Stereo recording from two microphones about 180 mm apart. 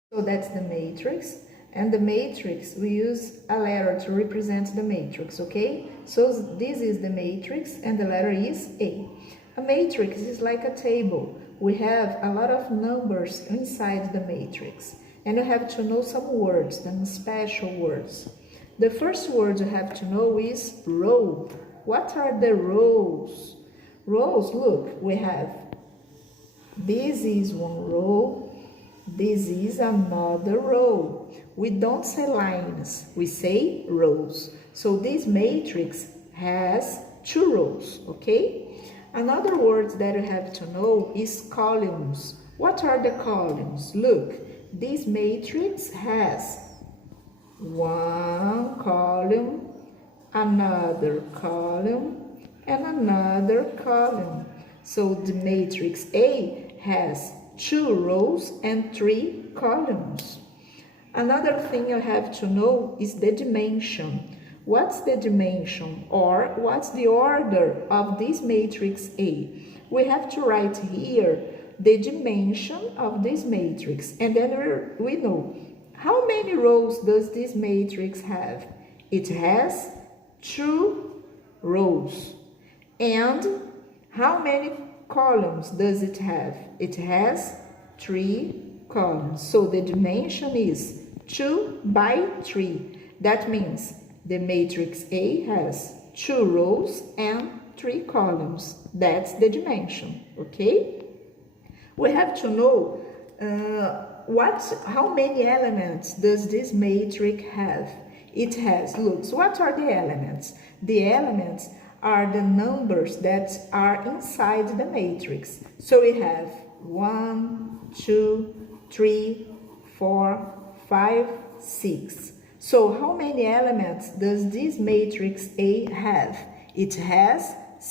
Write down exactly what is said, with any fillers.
So that's the matrix. And the matrix, we use a letter to represent the matrix, okay? So this is the matrix and the letter is A. A matrix is like a table. We have a lot of numbers inside the matrix. And you have to know some words, some special words. The first word you have to know is row. What are the rows? Rows, look, we have, this is one row, this is another row. We don't say lines, we say rows. So this matrix has two rows, okay? Another word that you have to know is columns. What are the columns? Look, this matrix has one column, another column, and another column. So the matrix A has two rows and three columns. Another thing you have to know is the dimension. What's the dimension, or what's the order of this matrix A? We have to write here the dimension of this matrix, and then we know how many rows does this matrix have. It has two rows. And how many columns does it have? It has three columns. So the dimension is two by three. That means the matrix A has two rows and three columns. That's the dimension, okay? We have to know uh, what, how many elements does this matrix have? It has, look, so what are the elements? The elements are the numbers that are inside the matrix. So we have one, two, three, four, five, six. So how many elements does this matrix A have? It has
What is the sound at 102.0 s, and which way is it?
A woman's voice, 60° left (ahead or behind).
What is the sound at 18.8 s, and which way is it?
A woman's voice, 60° left (ahead or behind).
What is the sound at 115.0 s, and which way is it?
A woman's voice, 55° left (ahead or behind).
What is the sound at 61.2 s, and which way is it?
A woman's voice, 60° left (ahead or behind).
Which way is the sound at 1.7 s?
60° left (ahead or behind).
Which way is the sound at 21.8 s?
60° left (ahead or behind).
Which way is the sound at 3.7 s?
55° left (ahead or behind).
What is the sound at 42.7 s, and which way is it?
A woman's voice, 60° left (ahead or behind).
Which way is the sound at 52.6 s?
60° left (ahead or behind).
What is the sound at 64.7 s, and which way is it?
A woman's voice, 60° left (ahead or behind).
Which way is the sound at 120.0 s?
45° left (ahead or behind).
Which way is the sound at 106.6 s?
60° left (ahead or behind).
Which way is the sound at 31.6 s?
60° left (ahead or behind).